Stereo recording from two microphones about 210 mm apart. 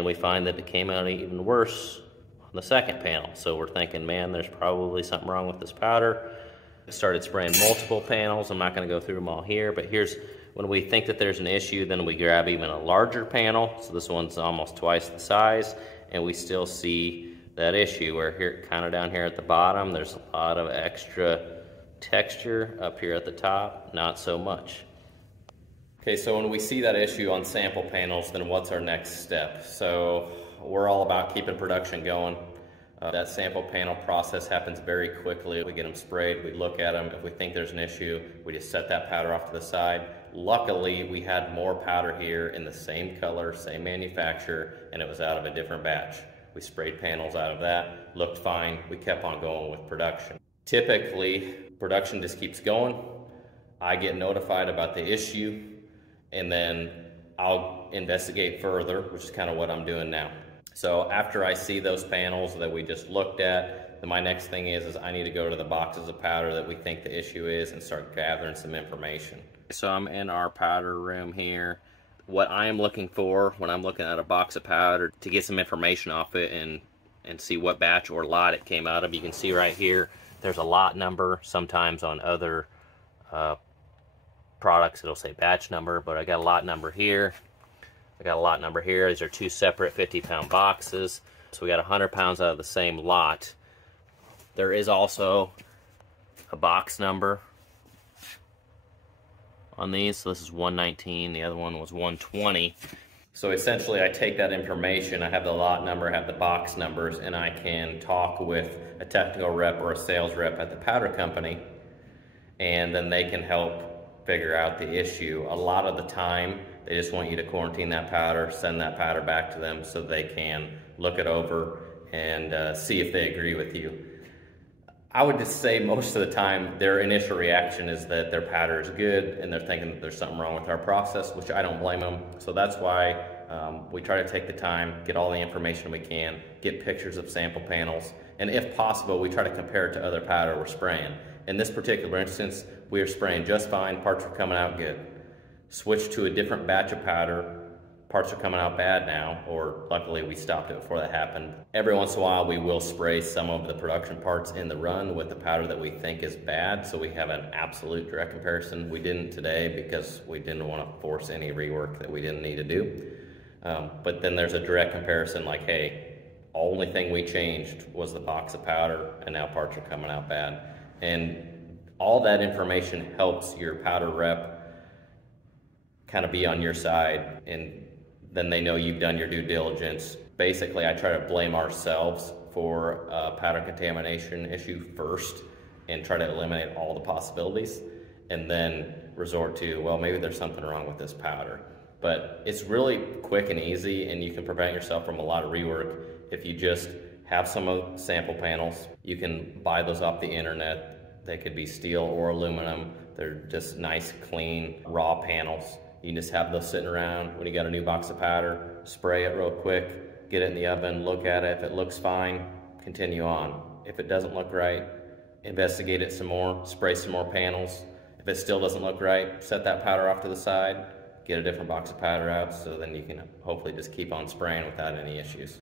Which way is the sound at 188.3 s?
20° right (ahead or behind).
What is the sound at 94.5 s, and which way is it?
Speech, 30° left (ahead or behind).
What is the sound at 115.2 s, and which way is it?
Speech, 15° right (ahead or behind).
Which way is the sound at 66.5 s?
75° right (ahead or behind).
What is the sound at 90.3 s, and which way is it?
Speech, 15° left (ahead or behind).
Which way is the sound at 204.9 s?
15° right (ahead or behind).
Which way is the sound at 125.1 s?
15° right (ahead or behind).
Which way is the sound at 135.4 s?
15° right (ahead or behind).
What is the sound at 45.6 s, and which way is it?
Speech, 20° right (ahead or behind).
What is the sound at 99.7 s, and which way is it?
Speech, centre (ahead or behind).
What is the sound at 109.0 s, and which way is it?
Speech, 10° right (ahead or behind).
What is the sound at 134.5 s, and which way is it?
Speech, 15° right (ahead or behind).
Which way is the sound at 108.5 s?
80° right.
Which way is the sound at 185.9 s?
15° right (ahead or behind).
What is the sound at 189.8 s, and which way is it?
Speech, 20° right (ahead or behind).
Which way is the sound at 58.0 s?
15° right (ahead or behind).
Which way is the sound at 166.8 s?
10° right (ahead or behind).